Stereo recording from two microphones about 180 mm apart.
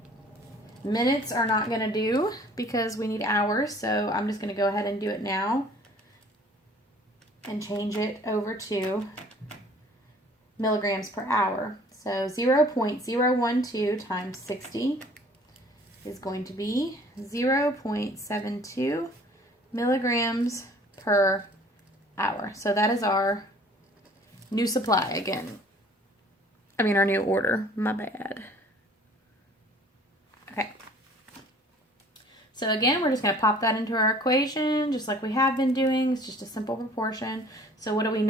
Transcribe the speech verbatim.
Minutes are not going to do because we need hours, so I'm just going to go ahead and do it now and change it over to milligrams per hour. So zero point zero one two times sixty is going to be zero point seven two milligrams per hour. So that is our new supply again. I mean our new order, my bad. Okay. So again, we're just going to pop that into our equation just like we have been doing. It's just a simple proportion. So what do we know?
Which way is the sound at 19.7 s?
15° left (ahead or behind).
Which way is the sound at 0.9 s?
20° left (ahead or behind).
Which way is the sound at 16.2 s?
20° left (ahead or behind).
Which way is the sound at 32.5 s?
25° left (ahead or behind).